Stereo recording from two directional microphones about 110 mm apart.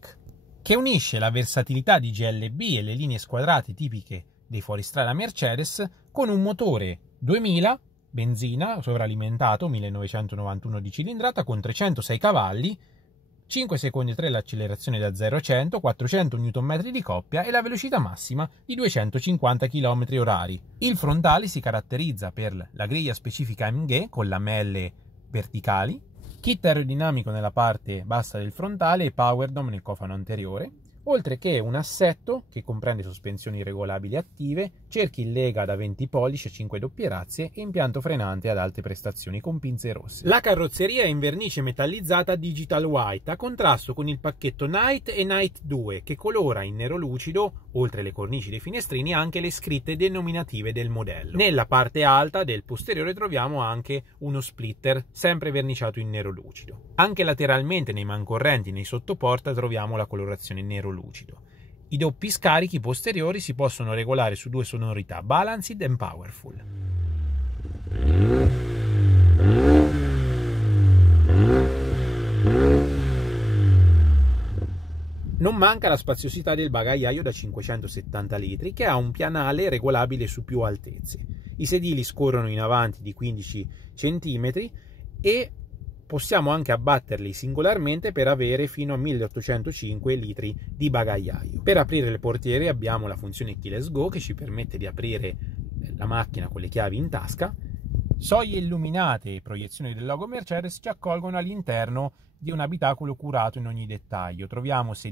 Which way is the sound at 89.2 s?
40° right (ahead or behind).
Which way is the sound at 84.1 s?
35° right (ahead or behind).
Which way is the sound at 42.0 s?
40° right (ahead or behind).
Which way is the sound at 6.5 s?
50° right (ahead or behind).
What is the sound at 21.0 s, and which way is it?
Speech, 35° right (ahead or behind).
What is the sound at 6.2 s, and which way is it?
Speech, 25° right (ahead or behind).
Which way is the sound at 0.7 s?
35° right (ahead or behind).